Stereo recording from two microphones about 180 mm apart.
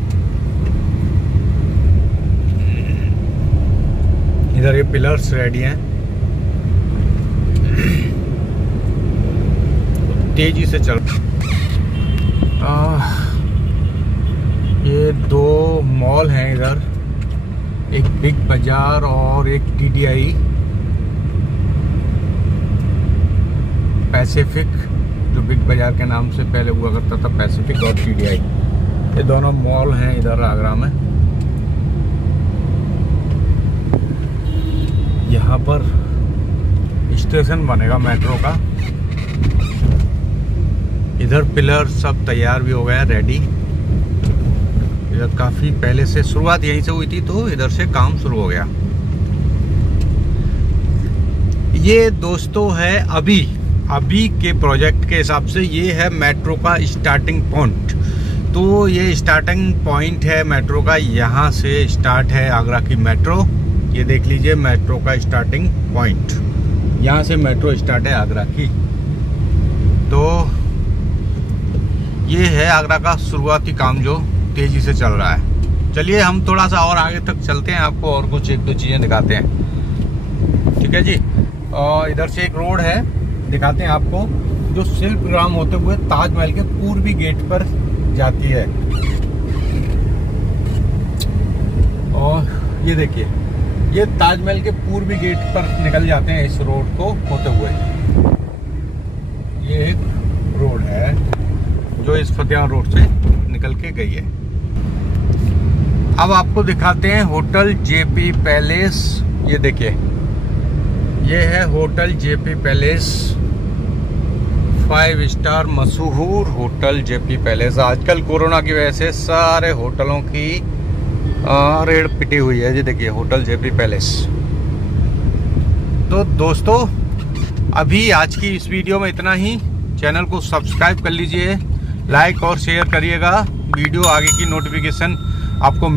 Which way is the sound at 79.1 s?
10° left (ahead or behind).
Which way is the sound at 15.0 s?
15° left (ahead or behind).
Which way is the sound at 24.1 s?
20° left (ahead or behind).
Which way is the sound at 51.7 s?
Centre (ahead or behind).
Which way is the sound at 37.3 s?
15° left (ahead or behind).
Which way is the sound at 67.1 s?
30° right (ahead or behind).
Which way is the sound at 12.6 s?
15° left (ahead or behind).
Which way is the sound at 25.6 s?
20° left (ahead or behind).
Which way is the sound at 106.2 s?
5° left (ahead or behind).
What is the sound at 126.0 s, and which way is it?
Speech, 10° left (ahead or behind).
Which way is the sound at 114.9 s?
30° left (ahead or behind).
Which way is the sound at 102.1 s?
Centre (ahead or behind).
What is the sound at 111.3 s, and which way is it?
Speech, 25° left (ahead or behind).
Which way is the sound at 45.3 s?
Centre (ahead or behind).